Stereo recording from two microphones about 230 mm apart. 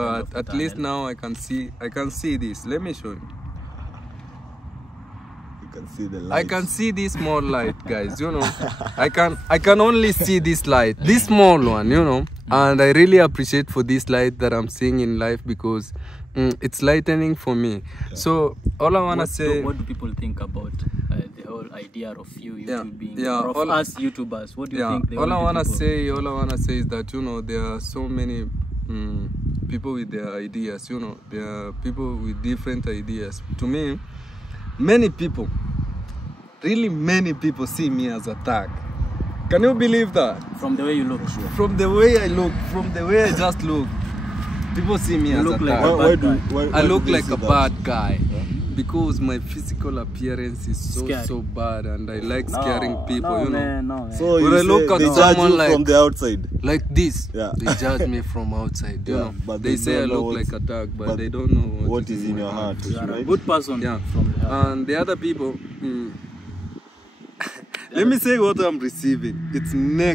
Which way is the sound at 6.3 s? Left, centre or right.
Centre.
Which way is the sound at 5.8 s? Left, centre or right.
Centre.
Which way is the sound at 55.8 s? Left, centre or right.
Centre.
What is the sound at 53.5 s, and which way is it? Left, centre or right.
Speech, centre.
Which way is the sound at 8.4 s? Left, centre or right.
Centre.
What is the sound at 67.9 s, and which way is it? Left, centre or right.
Speech, centre.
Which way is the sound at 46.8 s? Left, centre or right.
Centre.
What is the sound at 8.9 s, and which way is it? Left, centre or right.
Speech, centre.